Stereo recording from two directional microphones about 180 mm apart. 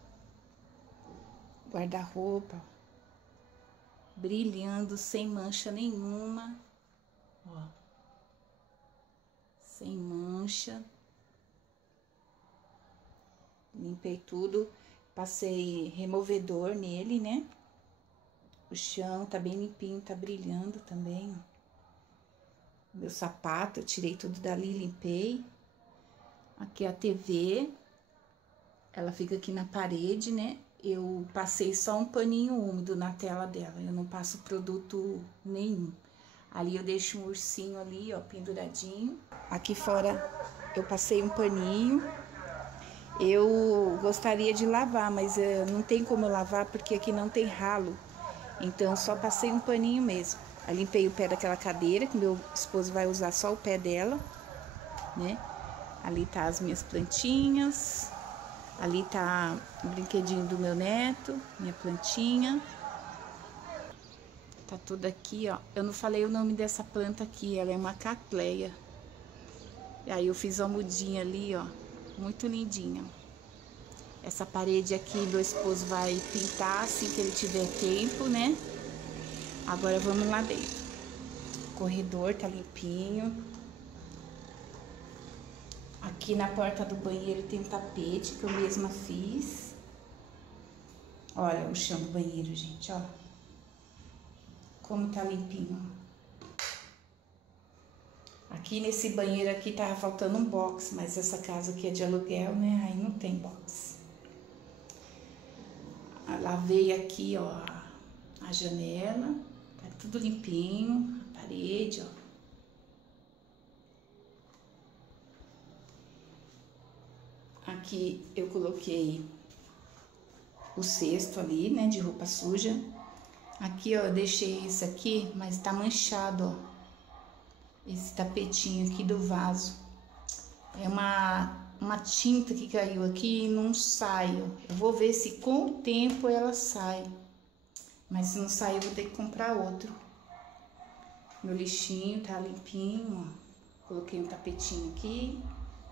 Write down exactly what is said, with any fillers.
Guarda-roupa brilhando sem mancha nenhuma, ó, sem mancha. Limpei tudo, passei removedor nele, né? O chão tá bem limpinho, tá brilhando também, ó. Meu sapato, eu tirei tudo dali, limpei. Aqui a T V, ela fica aqui na parede, né? Eu passei só um paninho úmido na tela dela, eu não passo produto nenhum. Ali eu deixo um ursinho ali, ó, penduradinho. Aqui fora eu passei um paninho. Eu gostaria de lavar, mas uh, não tem como eu lavar porque aqui não tem ralo. Então só passei um paninho mesmo. Aí limpei o pé daquela cadeira, que meu esposo vai usar só o pé dela, né? Ali tá as minhas plantinhas. Ali tá o brinquedinho do meu neto, minha plantinha. Tá tudo aqui, ó. Eu não falei o nome dessa planta aqui, ela é uma Cattleya. E aí eu fiz uma mudinha ali, ó, muito lindinha. Essa parede aqui meu esposo vai pintar assim que ele tiver tempo, né? Agora vamos lá dentro. O corredor tá limpinho. Aqui na porta do banheiro tem um tapete que eu mesma fiz. Olha o chão do banheiro, gente, ó. Como tá limpinho. Aqui nesse banheiro aqui tava faltando um box, mas essa casa aqui é de aluguel, né? Aí não tem box. Lavei aqui, ó, a janela. Tá tudo limpinho. A parede, ó. Aqui eu coloquei o cesto ali, né, de roupa suja. Aqui, ó, eu deixei isso aqui, mas tá manchado, ó. Esse tapetinho aqui do vaso. É uma, uma tinta que caiu aqui e não sai, ó. Eu vou ver se com o tempo ela sai. Mas se não sair, eu vou ter que comprar outro. Meu lixinho tá limpinho, ó. Coloquei um tapetinho aqui.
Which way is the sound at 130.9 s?
5° left (ahead or behind).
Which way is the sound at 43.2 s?
Centre (ahead or behind).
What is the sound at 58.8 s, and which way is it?
Speech, 5° left (ahead or behind).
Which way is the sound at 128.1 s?
5° left (ahead or behind).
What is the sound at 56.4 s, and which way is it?
Speech, centre (ahead or behind).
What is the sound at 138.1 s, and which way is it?
A woman's voice, centre (ahead or behind).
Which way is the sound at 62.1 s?
5° left (ahead or behind).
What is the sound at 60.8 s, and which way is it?
Speech, 5° left (ahead or behind).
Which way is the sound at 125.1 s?
Centre (ahead or behind).